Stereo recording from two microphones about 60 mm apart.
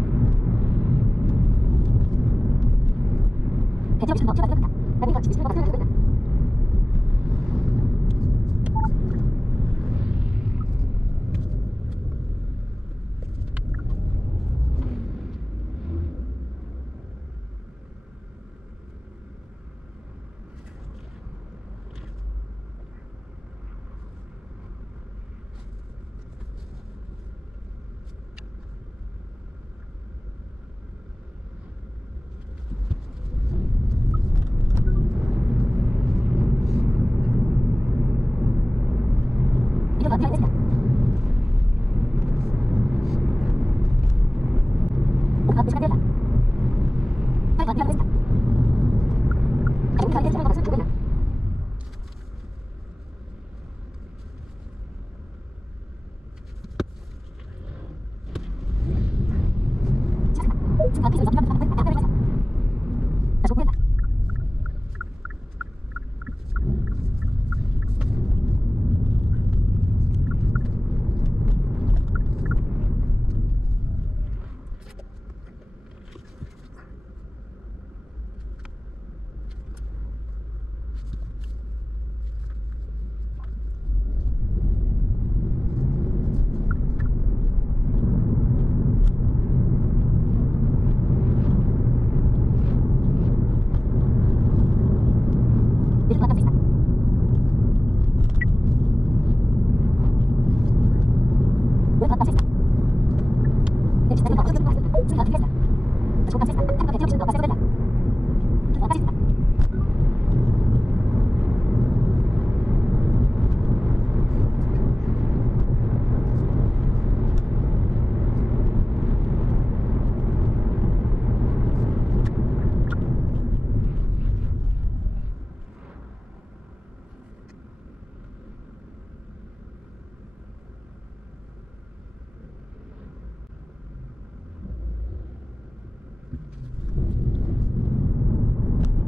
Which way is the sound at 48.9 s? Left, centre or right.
Centre.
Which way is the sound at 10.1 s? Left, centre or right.
Centre.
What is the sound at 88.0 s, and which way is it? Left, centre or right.
Vehicle, centre.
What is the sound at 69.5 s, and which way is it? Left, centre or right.
Vehicle, centre.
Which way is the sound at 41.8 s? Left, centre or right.
Centre.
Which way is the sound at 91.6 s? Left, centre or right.
Centre.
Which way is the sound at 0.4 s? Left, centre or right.
Centre.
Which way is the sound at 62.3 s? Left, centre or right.
Centre.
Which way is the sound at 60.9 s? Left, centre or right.
Centre.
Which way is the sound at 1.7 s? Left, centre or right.
Centre.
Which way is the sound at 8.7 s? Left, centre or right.
Centre.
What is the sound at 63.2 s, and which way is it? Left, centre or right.
Rumble, centre.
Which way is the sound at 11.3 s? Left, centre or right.
Centre.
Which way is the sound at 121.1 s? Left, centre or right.
Centre.